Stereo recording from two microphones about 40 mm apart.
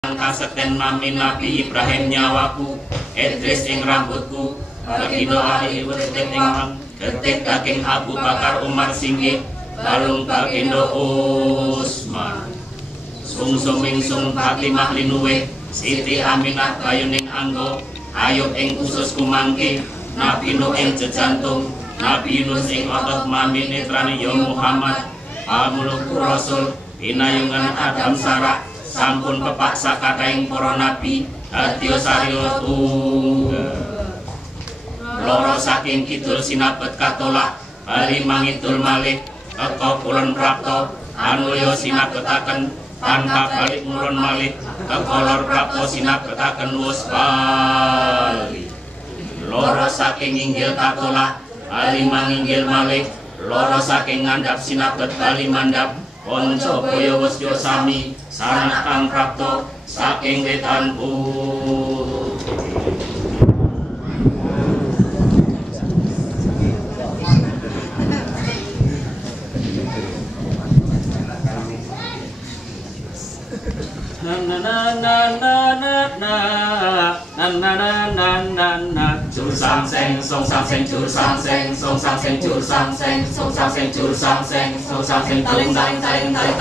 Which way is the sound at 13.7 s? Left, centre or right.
Centre.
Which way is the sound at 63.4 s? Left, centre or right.
Centre.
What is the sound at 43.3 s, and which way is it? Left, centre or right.
Chant, centre.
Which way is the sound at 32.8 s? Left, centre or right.
Centre.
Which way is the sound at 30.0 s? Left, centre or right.
Centre.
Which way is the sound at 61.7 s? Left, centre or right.
Centre.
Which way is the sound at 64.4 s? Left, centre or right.
Centre.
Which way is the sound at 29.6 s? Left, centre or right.
Left.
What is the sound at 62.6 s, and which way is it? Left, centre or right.
Train, centre.